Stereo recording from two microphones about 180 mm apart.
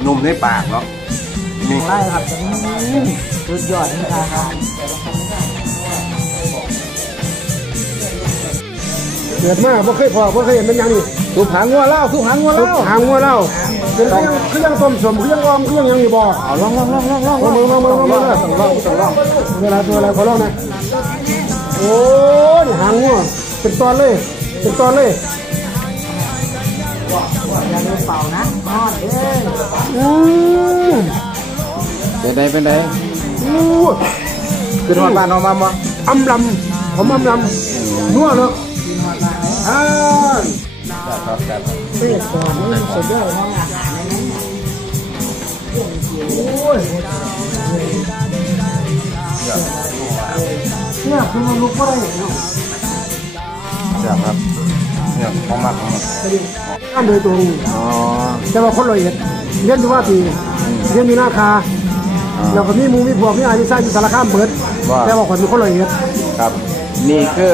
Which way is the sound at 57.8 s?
Centre (ahead or behind).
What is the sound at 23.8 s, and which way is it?
Speech, 25° right (ahead or behind).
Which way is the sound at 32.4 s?
25° right (ahead or behind).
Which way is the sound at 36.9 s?
Centre (ahead or behind).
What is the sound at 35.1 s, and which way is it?
Speech, 20° right (ahead or behind).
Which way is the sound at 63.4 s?
10° right (ahead or behind).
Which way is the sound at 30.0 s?
Centre (ahead or behind).